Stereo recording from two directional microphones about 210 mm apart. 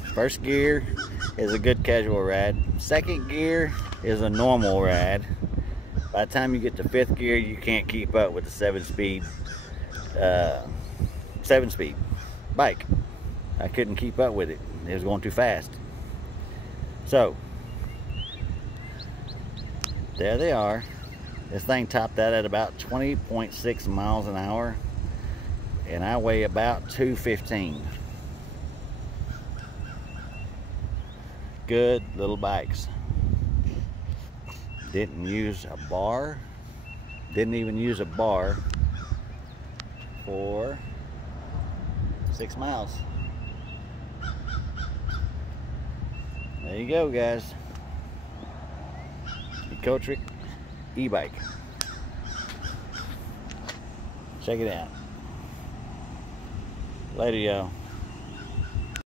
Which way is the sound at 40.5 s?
20° right (ahead or behind).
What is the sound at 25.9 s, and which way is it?
Speech, 5° right (ahead or behind).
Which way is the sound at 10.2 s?
10° right (ahead or behind).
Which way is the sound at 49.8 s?
5° right (ahead or behind).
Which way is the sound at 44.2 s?
30° left (ahead or behind).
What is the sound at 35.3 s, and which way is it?
Speech, centre (ahead or behind).